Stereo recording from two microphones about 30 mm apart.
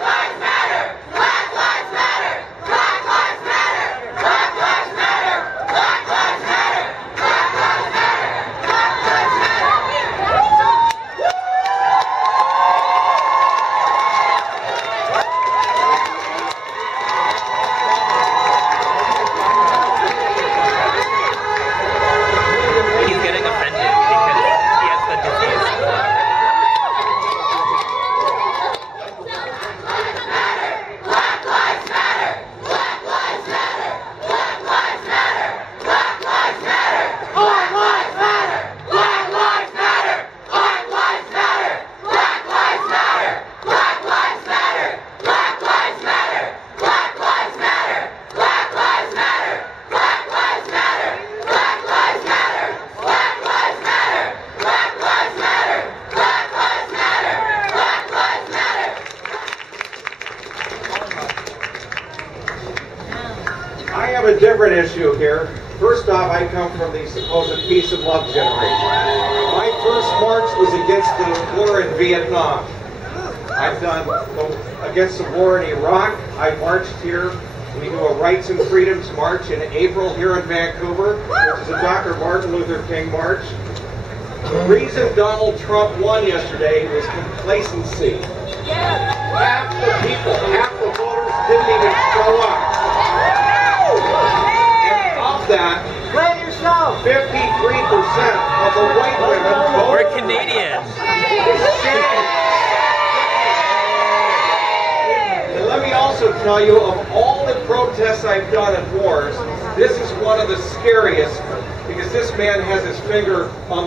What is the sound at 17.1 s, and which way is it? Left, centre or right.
Crowd, centre.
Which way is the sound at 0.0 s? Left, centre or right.
Centre.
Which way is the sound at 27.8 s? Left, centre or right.
Left.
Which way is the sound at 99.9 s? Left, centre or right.
Centre.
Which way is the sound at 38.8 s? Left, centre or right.
Left.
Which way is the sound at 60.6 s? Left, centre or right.
Centre.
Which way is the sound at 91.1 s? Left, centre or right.
Centre.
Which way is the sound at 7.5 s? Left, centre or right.
Centre.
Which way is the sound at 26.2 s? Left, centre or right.
Left.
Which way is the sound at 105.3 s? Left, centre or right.
Centre.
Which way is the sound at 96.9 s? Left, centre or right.
Centre.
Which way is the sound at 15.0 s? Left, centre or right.
Centre.